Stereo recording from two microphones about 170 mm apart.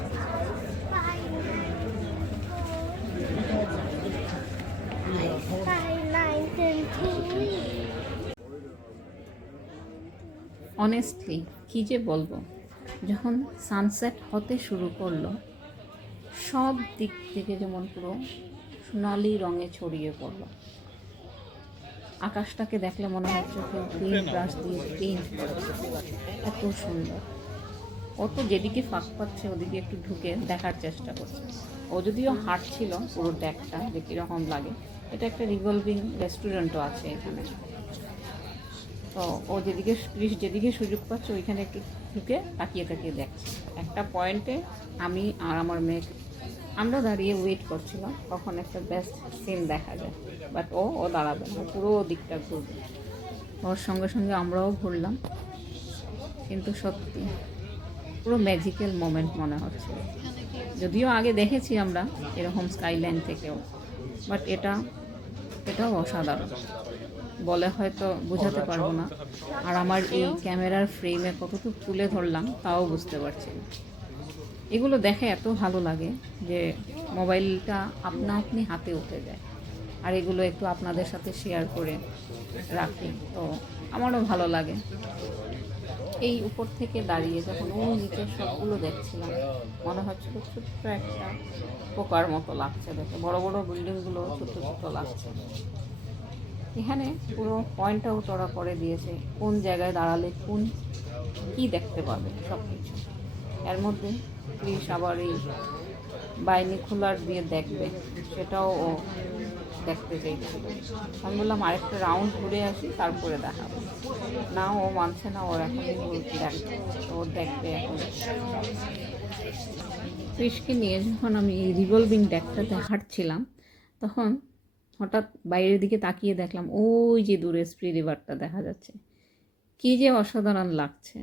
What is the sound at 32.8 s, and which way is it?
Speech, 10° right (ahead or behind).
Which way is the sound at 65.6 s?
Centre (ahead or behind).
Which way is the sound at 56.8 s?
Centre (ahead or behind).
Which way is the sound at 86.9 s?
5° right (ahead or behind).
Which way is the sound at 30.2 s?
5° right (ahead or behind).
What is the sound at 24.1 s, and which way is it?
A man's voice, 90° left.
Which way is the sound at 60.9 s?
Centre (ahead or behind).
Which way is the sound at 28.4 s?
5° right (ahead or behind).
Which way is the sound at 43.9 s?
Centre (ahead or behind).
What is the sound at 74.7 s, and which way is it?
A woman's voice, centre (ahead or behind).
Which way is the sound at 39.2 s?
5° right (ahead or behind).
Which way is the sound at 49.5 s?
10° right (ahead or behind).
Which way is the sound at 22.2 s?
5° right (ahead or behind).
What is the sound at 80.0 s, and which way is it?
A woman's voice, centre (ahead or behind).